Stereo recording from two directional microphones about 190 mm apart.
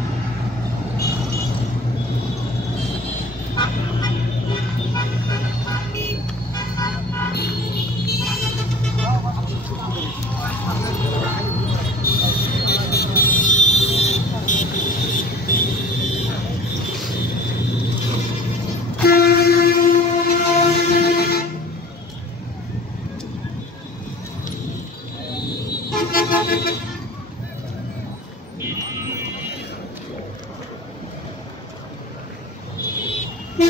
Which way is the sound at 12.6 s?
55° left (ahead or behind).